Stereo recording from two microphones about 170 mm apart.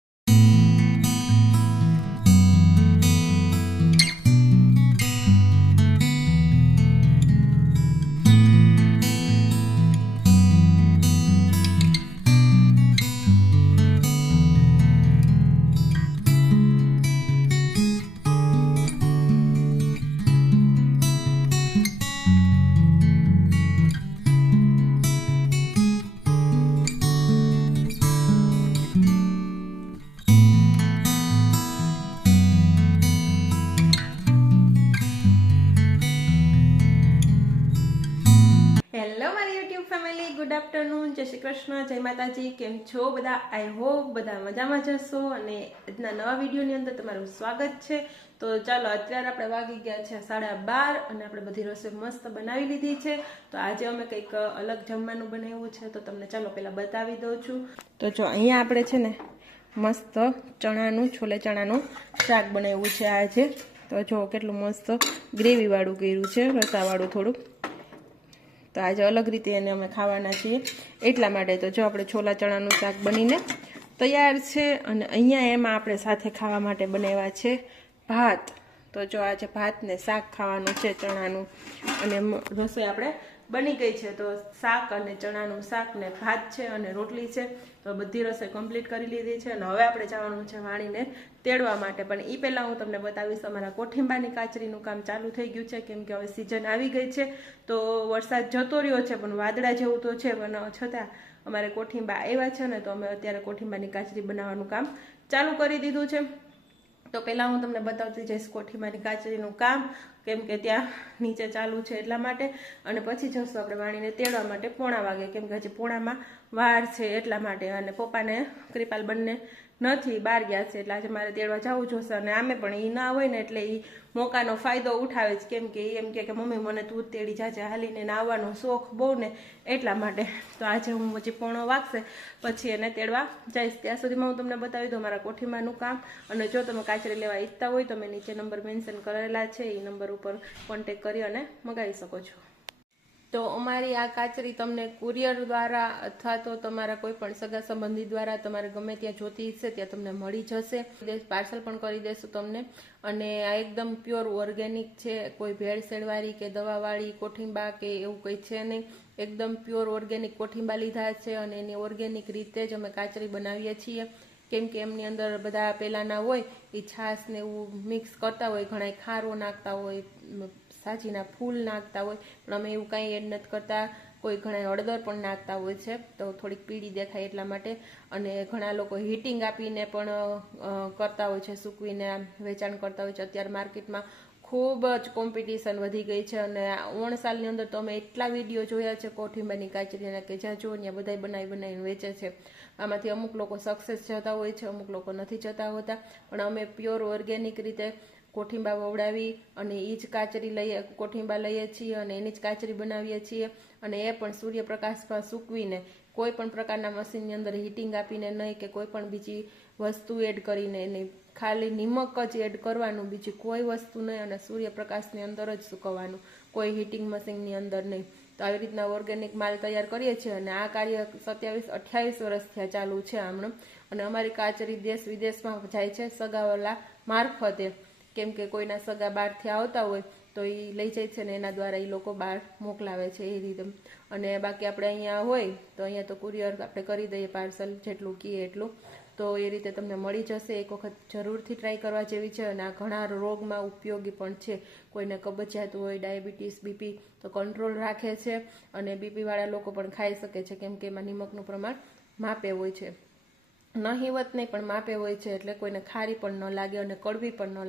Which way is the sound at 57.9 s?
25° right (ahead or behind).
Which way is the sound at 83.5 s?
Centre (ahead or behind).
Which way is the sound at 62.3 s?
20° right (ahead or behind).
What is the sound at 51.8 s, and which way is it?
Speech, 5° left (ahead or behind).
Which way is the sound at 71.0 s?
10° right (ahead or behind).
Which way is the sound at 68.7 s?
Centre (ahead or behind).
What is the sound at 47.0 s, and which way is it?
A woman's voice, 5° left (ahead or behind).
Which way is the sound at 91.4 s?
Centre (ahead or behind).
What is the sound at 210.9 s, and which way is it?
A woman's voice, 10° right (ahead or behind).